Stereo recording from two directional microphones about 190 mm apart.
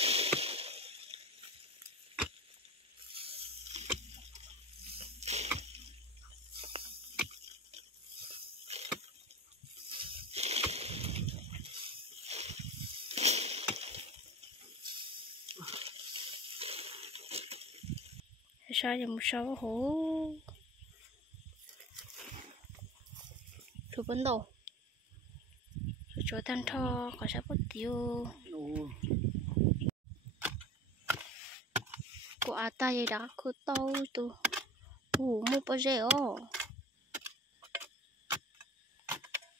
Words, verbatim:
Sao giờ một sáu hổ thử bấn đầu chỗ tan thọ có sao bớt tiêu của à ta vậy đã cứ tao tu ủ mua bao giờ ó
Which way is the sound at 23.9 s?
30° right (ahead or behind).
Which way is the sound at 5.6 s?
30° right (ahead or behind).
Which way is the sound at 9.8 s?
25° right (ahead or behind).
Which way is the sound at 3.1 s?
30° right (ahead or behind).